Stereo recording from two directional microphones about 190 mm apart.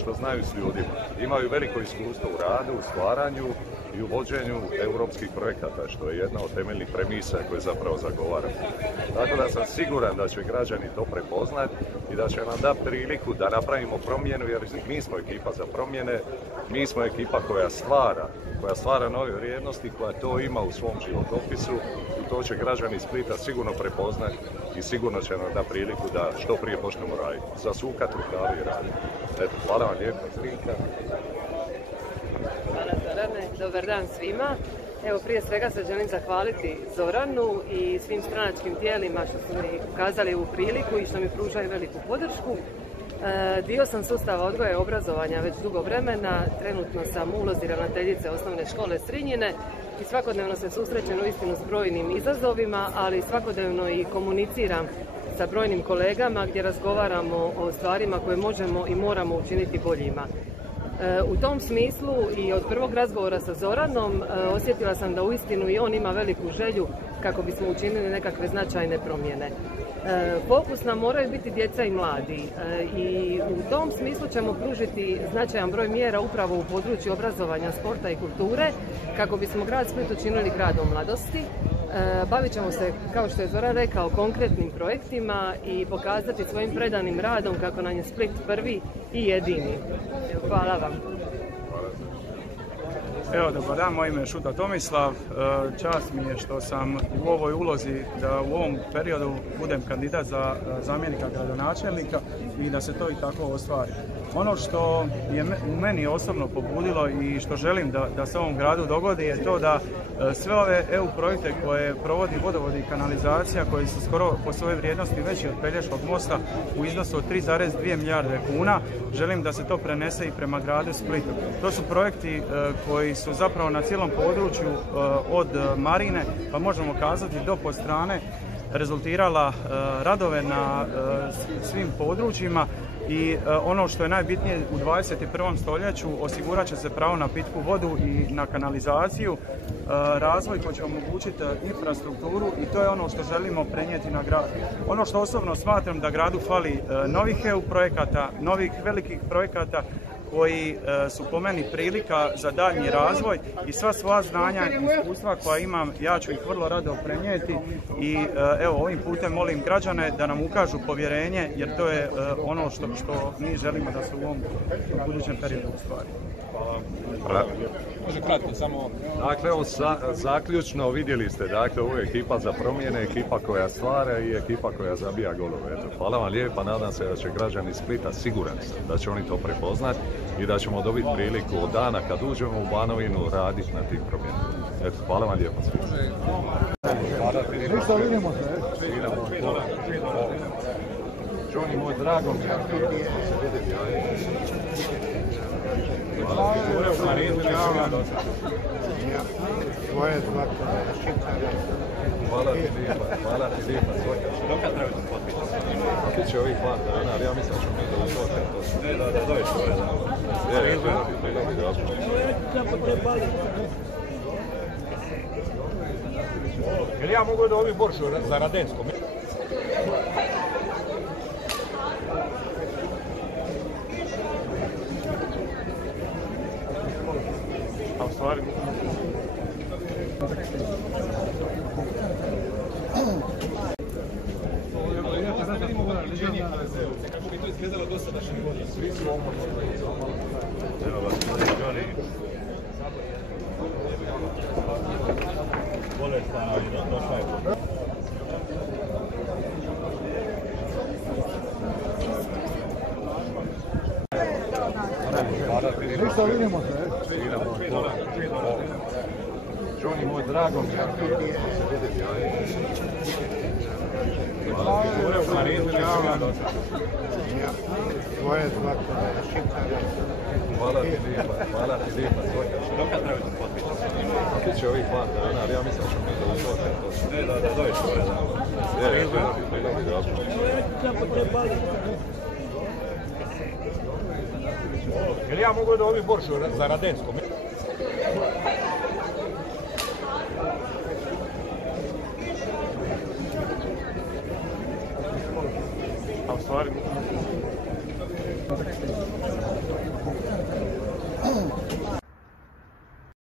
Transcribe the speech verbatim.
Što znaju s ljudima. Imaju veliko iskustvo u radu, u stvaranju i u vođenju europskih projekata, što je jedna od temeljnih premisa koje zapravo zagovaramo. Tako da sam siguran da će građani to prepoznati i da će nam dati priliku da napravimo promjenu, jer mi smo ekipa za promjene, mi smo ekipa koja stvara, koja stvara nove vrijednosti, koja to ima u svom životopisu i to će građani Splita sigurno prepoznati i sigurno će nam dati priliku da što prije počnemo raditi. Zasukati rukave i raditi. Eto, hvala vam lijepo. Hvala Zorane, dobar dan svima. Evo, prije svega se želim zahvaliti Zoranu i svim stranačkim tijelima što su mi ukazali u priliku i što mi pružaju veliku podršku. E, dio sam sustava odgoja i obrazovanja već dugo vremena, trenutno sam u ulozi ravnateljice osnovne škole Srinjine i svakodnevno se susrećem uistinu s brojnim izazovima, ali svakodnevno i komuniciram sa brojnim kolegama gdje razgovaramo o stvarima koje možemo i moramo učiniti boljima. U tom smislu i od prvog razgovora sa Zoranom osjetila sam da uistinu i on ima veliku želju kako bismo učinili nekakve značajne promjene. Fokus nam moraju biti djeca i mladi i u tom smislu ćemo pružiti značajan broj mjera upravo u području obrazovanja, sporta i kulture kako bismo grad Split učinili gradom mladosti. Bavit ćemo se, kao što je Zoran rekao, konkretnim projektima i pokazati svojim predanim radom kako nam je Split prvi i jedini. Hvala vam. Evo, dobar dan, moje ime je Šuta Tomislav. Čast mi je što sam u ovoj ulozi da u ovom periodu budem kandidat za zamjenika gradonačelnika i da se to i tako ostvari. Ono što je u meni osobno pobudilo i što želim da, da se ovom gradu dogodi je to da sve ove E U projekte koje provodi vodovod i kanalizacija, koji su skoro po svojoj vrijednosti veći od Pelješkog mosta u iznosu od tri zarez dvije milijarde kuna, želim da se to prenese i prema gradu Splitu. To su projekti koji su zapravo na cijelom području od Marine, pa možemo kazati do Podstrane, rezultirala radove na svim područjima. I ono što je najbitnije, u dvadeset i prvom stoljeću osigurat će se pravo na pitku vodu i na kanalizaciju, razvoj koji će omogućiti infrastrukturu i to je ono što želimo prenijeti na grad. Ono što osobno smatram da gradu fali novih E U projekata, novih velikih projekata koji su po meni prilika za daljnji razvoj i sva svoja znanja i iskustva koja imam, ja ću ih vrlo rado prenijeti i evo, ovim putem molim građane da nam ukažu povjerenje jer to je ono što, što mi želimo da se u ovom budućem periodu ostvari. Hvala. Hvala. Može kratko, samo... Dakle, evo, zaključno vidjeli ste, dakle, ovo je ekipa za promjene, ekipa koja stvara i ekipa koja zabija golove. Eto, hvala vam lijepa, nadam se da će građani Splita, siguran sam, da će oni to prepoznati i da ćemo dobiti priliku od dana kad uđemo u Banovinu raditi na tim promjenama. Eto, hvala vam lijepa. Ništa, vidimo se. Johnny, moj drago mi je. Svoje zlato. Hvala ti lijepa, hvala ti lijepa. Dokad treba da potpići? Bit će ovih par dana, ali ja mislim da ćemo mi da uzvoće. Ne, da, da, doješ gore. Je, je, jer ja mogu da ovi boršu za Radensko. A u stvari... Kako bi to izgledalo dosadašnjih godina? Svi su omorni. Evo vas, Johnny. Bolestan, došla je. Ništa, vidimo se. Johnny, moj drago mi je. Svoje zlato. Hvala ti lijepa, hvala ti lijepa. Dokad treba da potpići? Bit će ovih par dana, ali ja mislim da ćemo mi da uzvoće. Ne, da, da, doješ gore. Je, je, jer ja mogu da ovi boršu za Radensko. A u stvari...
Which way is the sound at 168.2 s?
35° left (ahead or behind).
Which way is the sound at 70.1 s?
15° left (ahead or behind).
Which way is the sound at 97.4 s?
5° left (ahead or behind).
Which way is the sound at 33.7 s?
5° left (ahead or behind).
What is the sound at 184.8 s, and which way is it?
Speech, 10° left (ahead or behind).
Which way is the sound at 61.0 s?
10° left (ahead or behind).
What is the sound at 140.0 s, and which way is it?
Speech, 15° left (ahead or behind).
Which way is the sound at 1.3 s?
5° left (ahead or behind).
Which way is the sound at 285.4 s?
20° left (ahead or behind).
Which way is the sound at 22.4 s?
5° left (ahead or behind).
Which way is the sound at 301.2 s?
55° right (ahead or behind).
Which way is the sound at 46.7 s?
10° left (ahead or behind).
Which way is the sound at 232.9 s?
55° right (ahead or behind).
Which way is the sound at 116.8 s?
5° left (ahead or behind).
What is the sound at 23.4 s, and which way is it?
Speech, 5° left (ahead or behind).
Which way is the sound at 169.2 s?
Centre (ahead or behind).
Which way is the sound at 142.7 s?
15° left (ahead or behind).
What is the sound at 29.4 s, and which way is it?
Speech, 5° left (ahead or behind).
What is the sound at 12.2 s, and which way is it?
Speech, 10° left (ahead or behind).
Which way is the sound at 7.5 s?
Centre (ahead or behind).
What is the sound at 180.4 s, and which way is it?
Speech, 5° left (ahead or behind).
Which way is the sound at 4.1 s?
10° left (ahead or behind).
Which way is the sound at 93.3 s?
5° left (ahead or behind).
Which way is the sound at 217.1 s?
20° left (ahead or behind).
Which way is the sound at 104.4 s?
20° left (ahead or behind).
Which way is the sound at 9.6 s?
5° left (ahead or behind).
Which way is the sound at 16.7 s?
5° left (ahead or behind).